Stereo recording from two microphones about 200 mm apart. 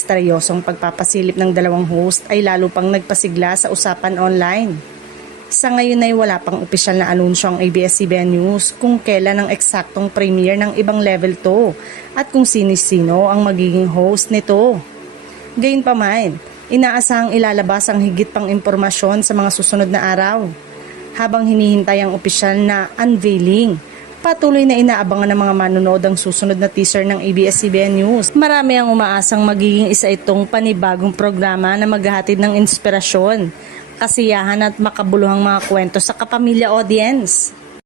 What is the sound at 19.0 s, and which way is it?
A man's voice, 40° right (ahead or behind).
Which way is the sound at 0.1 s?
45° right (ahead or behind).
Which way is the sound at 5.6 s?
45° right (ahead or behind).